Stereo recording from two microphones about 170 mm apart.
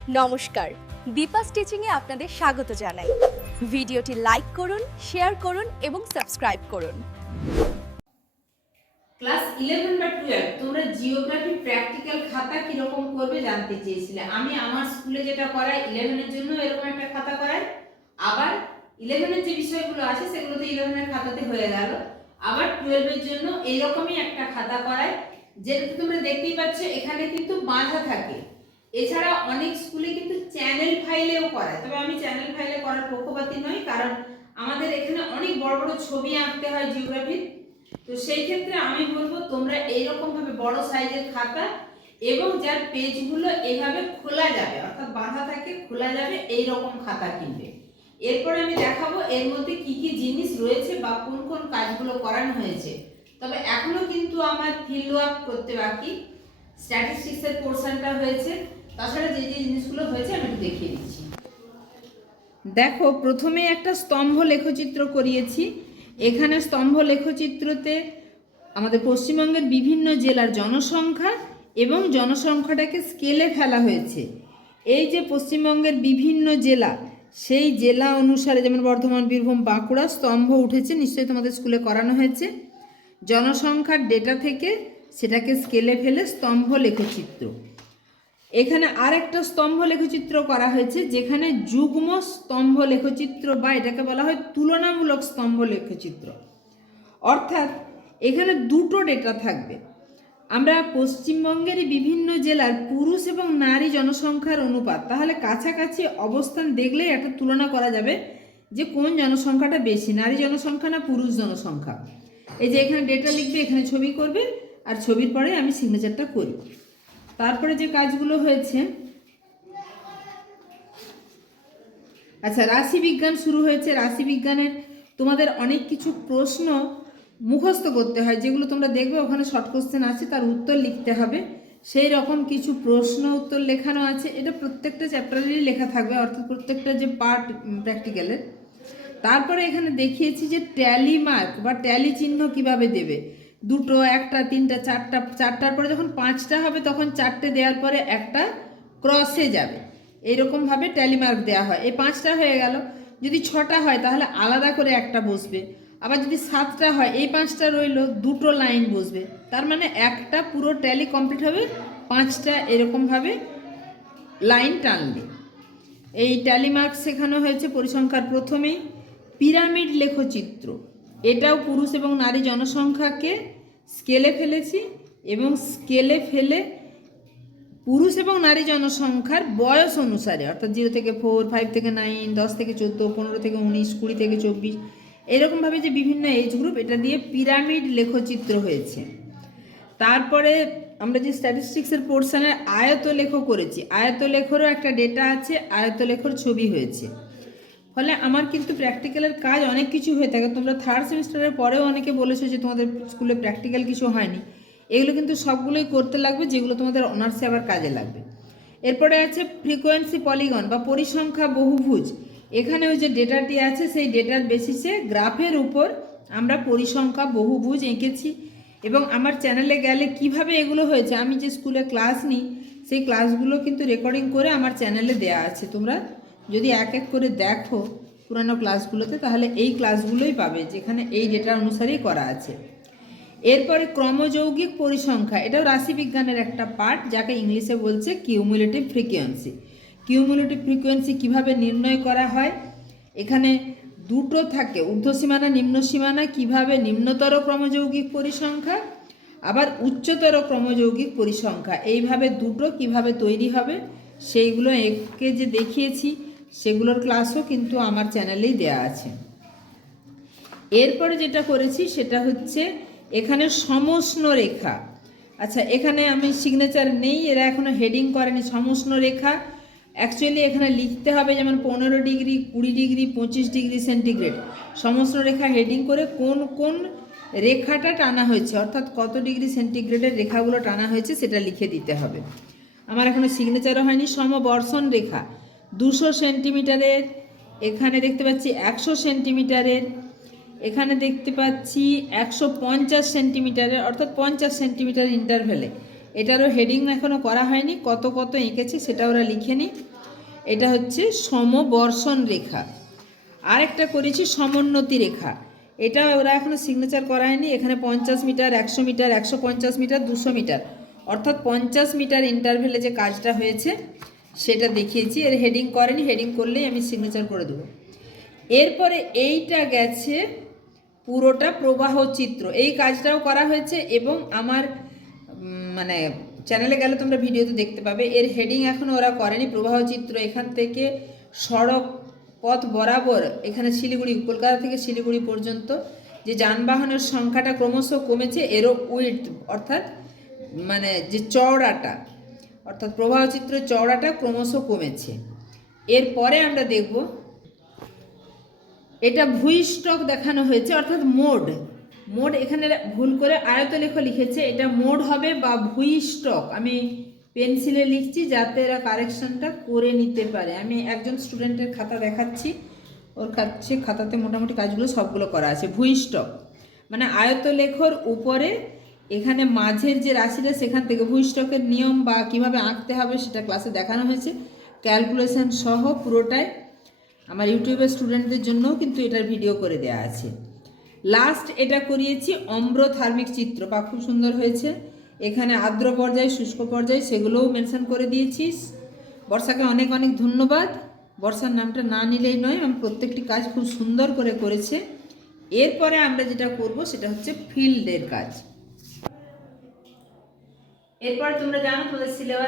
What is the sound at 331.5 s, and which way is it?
Speech, 50° left (ahead or behind).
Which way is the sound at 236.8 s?
40° left (ahead or behind).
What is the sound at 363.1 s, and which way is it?
A woman's voice, 35° left (ahead or behind).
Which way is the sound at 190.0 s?
45° left (ahead or behind).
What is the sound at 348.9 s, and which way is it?
Speech, 50° left (ahead or behind).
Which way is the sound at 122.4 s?
40° left (ahead or behind).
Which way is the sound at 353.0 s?
50° left (ahead or behind).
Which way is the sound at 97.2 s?
40° left (ahead or behind).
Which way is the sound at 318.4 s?
40° left (ahead or behind).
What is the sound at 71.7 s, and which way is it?
A woman's voice, 45° left (ahead or behind).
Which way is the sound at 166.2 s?
45° left (ahead or behind).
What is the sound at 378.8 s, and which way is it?
A woman's voice, 35° left (ahead or behind).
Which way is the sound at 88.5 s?
35° left (ahead or behind).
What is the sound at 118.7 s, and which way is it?
Speech, 45° left (ahead or behind).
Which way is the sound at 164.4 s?
50° left (ahead or behind).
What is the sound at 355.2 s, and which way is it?
A woman's voice, 50° left (ahead or behind).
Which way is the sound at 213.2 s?
45° left (ahead or behind).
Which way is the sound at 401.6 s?
10° left (ahead or behind).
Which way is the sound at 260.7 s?
45° left (ahead or behind).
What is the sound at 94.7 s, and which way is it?
Speech, 60° left (ahead or behind).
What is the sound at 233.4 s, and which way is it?
Speech, 40° left (ahead or behind).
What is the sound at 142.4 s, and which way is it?
A woman's voice, 50° left (ahead or behind).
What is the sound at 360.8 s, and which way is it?
A woman's voice, 55° left (ahead or behind).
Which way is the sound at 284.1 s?
40° left (ahead or behind).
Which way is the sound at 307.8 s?
45° left (ahead or behind).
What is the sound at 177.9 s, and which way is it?
Speech, 50° left (ahead or behind).